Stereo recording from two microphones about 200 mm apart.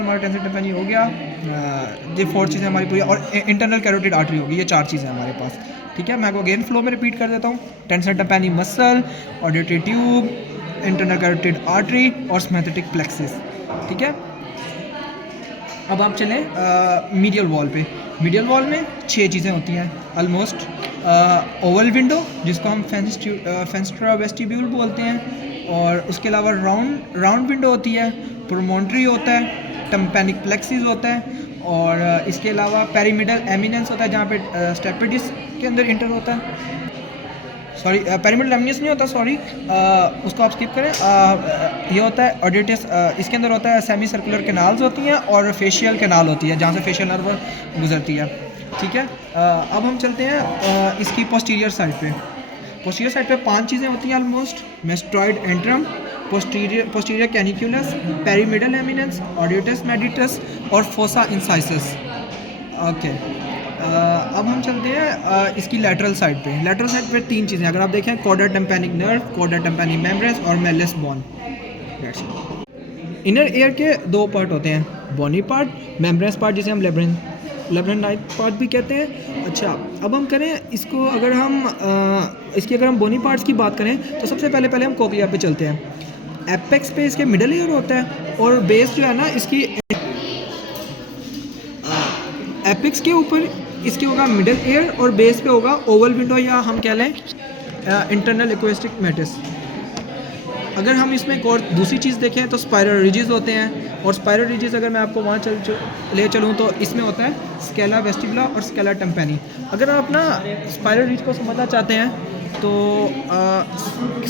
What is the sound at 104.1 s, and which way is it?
A man's voice, 35° left (ahead or behind).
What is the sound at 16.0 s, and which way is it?
A man's voice, 65° left (ahead or behind).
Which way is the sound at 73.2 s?
45° left (ahead or behind).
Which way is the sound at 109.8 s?
50° left (ahead or behind).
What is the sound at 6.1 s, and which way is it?
A man's voice, 60° left (ahead or behind).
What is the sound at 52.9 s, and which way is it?
Speech, 60° left (ahead or behind).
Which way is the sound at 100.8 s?
45° left (ahead or behind).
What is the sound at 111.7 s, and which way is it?
A man's voice, 45° left (ahead or behind).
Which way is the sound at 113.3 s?
60° left (ahead or behind).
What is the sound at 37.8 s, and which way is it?
Speech, 55° left (ahead or behind).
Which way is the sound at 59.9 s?
60° left (ahead or behind).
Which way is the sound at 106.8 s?
65° left (ahead or behind).